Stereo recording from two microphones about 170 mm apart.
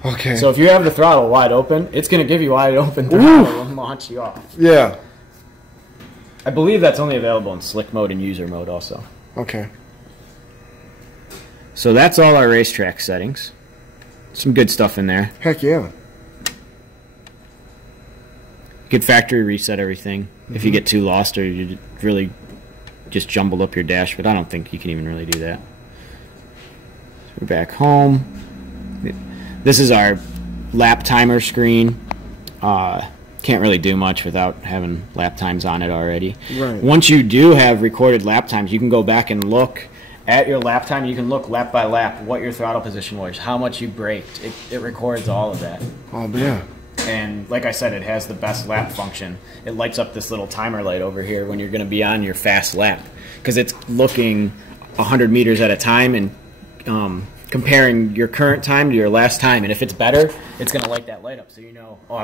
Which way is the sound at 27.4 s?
50° right (ahead or behind).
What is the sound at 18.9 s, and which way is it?
Speech, 50° right (ahead or behind).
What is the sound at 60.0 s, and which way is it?
Speech, 30° right (ahead or behind).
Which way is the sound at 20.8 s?
50° right (ahead or behind).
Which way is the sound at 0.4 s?
30° right (ahead or behind).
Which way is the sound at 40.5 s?
15° right (ahead or behind).